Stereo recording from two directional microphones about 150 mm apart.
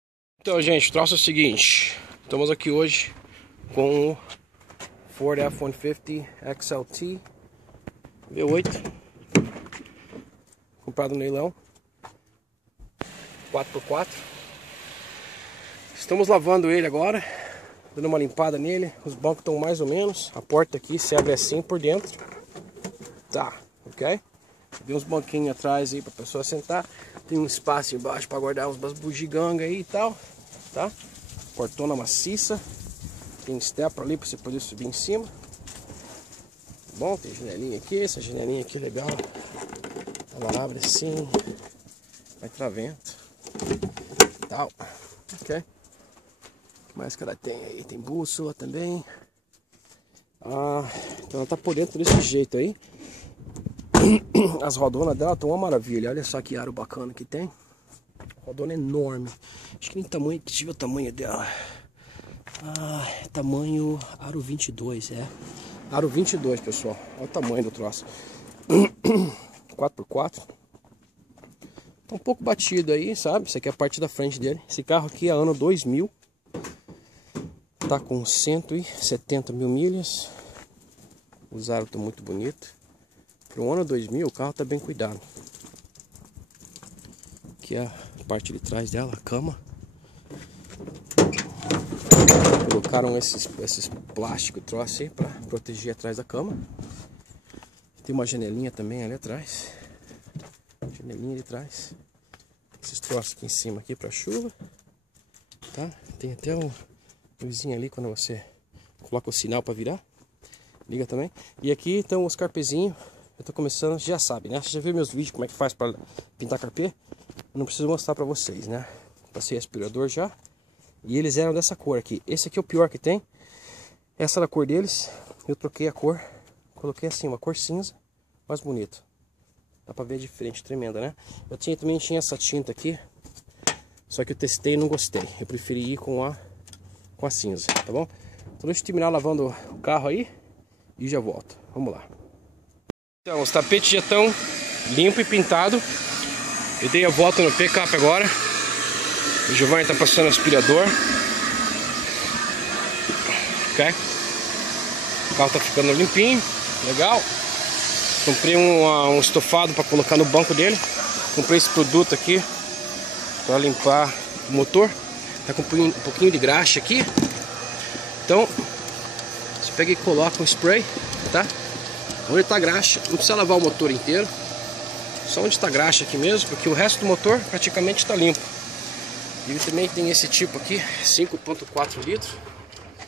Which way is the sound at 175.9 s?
40° left (ahead or behind).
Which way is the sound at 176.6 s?
15° left (ahead or behind).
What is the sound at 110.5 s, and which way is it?
Speech, 25° left (ahead or behind).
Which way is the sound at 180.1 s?
25° left (ahead or behind).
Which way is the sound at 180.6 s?
15° left (ahead or behind).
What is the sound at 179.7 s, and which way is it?
Speech, 15° left (ahead or behind).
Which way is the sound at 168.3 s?
20° left (ahead or behind).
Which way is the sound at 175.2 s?
35° left (ahead or behind).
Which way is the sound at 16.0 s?
5° right (ahead or behind).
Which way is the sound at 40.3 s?
25° left (ahead or behind).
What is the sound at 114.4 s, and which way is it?
Speech, 25° left (ahead or behind).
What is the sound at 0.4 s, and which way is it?
Speech, 20° left (ahead or behind).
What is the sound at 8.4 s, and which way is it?
Speech, 45° left (ahead or behind).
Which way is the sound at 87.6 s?
35° left (ahead or behind).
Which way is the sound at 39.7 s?
50° left (ahead or behind).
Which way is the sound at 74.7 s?
25° left (ahead or behind).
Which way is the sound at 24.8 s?
15° left (ahead or behind).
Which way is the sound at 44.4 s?
30° left (ahead or behind).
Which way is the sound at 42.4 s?
15° left (ahead or behind).